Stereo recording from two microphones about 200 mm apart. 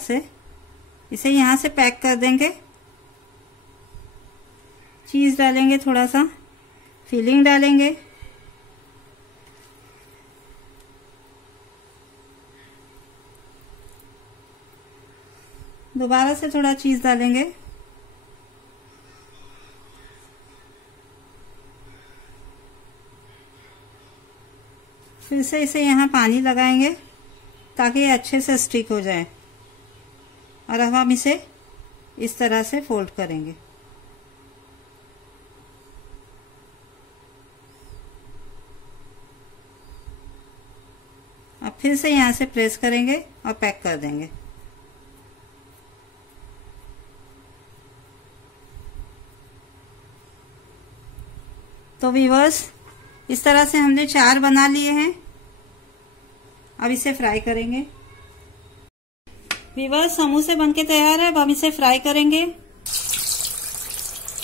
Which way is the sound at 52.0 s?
60° left (ahead or behind).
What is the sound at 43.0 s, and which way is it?
A woman's voice, 50° left (ahead or behind).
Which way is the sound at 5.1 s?
45° left (ahead or behind).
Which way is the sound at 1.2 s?
45° left (ahead or behind).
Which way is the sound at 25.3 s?
55° left (ahead or behind).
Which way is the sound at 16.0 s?
50° left (ahead or behind).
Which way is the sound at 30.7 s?
50° left (ahead or behind).